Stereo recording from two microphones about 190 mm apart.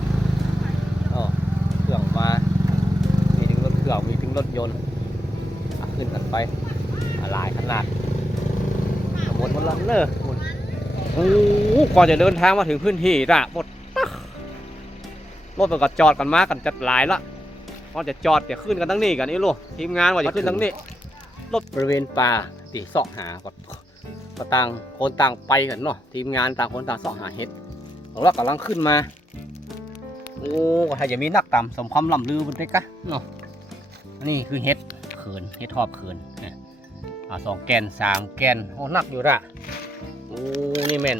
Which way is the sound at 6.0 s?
20° left (ahead or behind).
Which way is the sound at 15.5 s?
5° left (ahead or behind).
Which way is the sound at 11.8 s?
5° left (ahead or behind).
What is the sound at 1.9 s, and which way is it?
Vehicle, 20° left (ahead or behind).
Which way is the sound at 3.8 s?
20° left (ahead or behind).